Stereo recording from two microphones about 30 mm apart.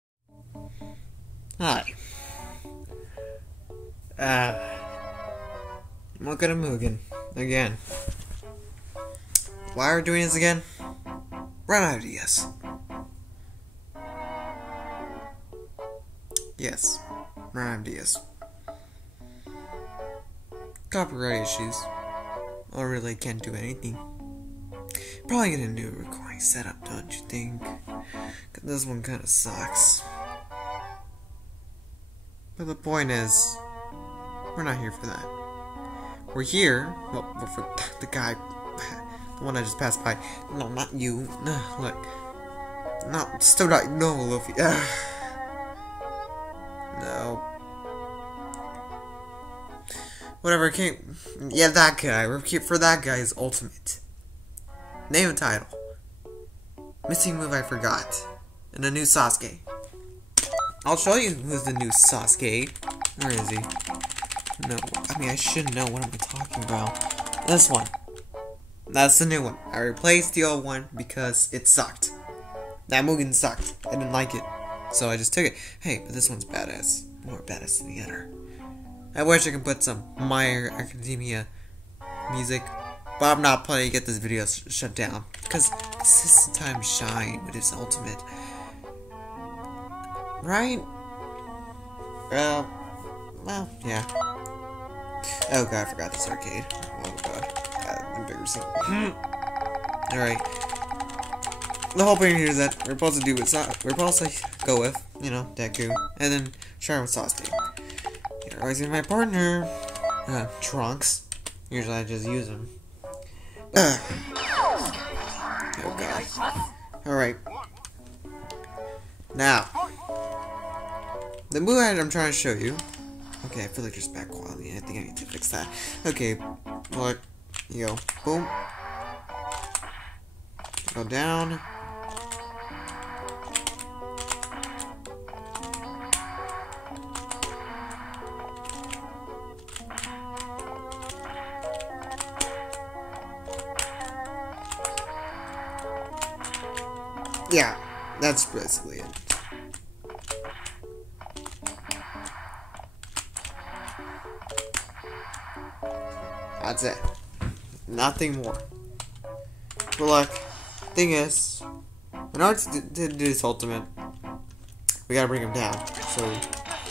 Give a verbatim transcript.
Hi. Uh, look at a Mugen again. Why are we doing this again? Run out of ideas. Yes, run out of ideas. Copyright issues. I really can't do anything. Probably get a new recording setup, don't you think? Cause this one kinda sucks. But the point is, we're not here for that. We're here, well, for the guy, the one I just passed by. No, not you. Look. No, still not, no, Luffy. Ugh. No. Whatever, came. Yeah, that guy. We're here for that guy's ultimate. Name and title. Missing move I forgot. And a new Sasuke. I'll show you who's the new Sasuke. Where is he? No, I mean, I should know what I'm talking about. This one. That's the new one. I replaced the old one because it sucked. That Mugen sucked. I didn't like it. So I just took it. Hey, but this one's badass. More badass than the other. I wish I could put some My Hero Academia music. But I'm not playing to get this video sh shut down. Because this is time to shine with his ultimate. Right? Uh, well, yeah. Oh god, I forgot this arcade. Oh god. Uh, embarrassing. Alright. The whole point here is that we're supposed to do with we're supposed to go with, you know, Deku. And then share with Sasuke. You're always my partner. Uh, Trunks. Usually I just use him. Uh. Oh god. Alright. Now. The move I'm trying to show you. Okay, I feel like there's bad quality. I think I need to fix that. Okay, look. You go. Boom. Go down. Yeah, that's basically it. That's it. Nothing more. But look, thing is, in order to do, to do this ultimate, we gotta bring him down. So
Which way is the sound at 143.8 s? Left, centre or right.
Centre.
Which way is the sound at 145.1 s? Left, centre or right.
Centre.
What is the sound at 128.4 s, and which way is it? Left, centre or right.
Music, left.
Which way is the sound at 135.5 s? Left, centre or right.
Centre.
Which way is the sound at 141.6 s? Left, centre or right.
Left.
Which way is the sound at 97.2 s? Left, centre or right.
Centre.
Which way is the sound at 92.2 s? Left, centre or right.
Centre.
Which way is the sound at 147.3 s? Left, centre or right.
Centre.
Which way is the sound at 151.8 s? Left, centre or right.
Centre.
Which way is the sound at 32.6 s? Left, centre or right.
Centre.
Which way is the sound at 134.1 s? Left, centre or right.
Left.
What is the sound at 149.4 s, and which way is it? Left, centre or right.
Music, centre.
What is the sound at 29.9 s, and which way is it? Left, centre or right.
Music, right.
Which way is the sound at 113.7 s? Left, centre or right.
Centre.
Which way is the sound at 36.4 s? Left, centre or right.
Centre.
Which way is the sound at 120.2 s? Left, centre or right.
Centre.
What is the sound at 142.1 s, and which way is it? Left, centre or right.
Music, centre.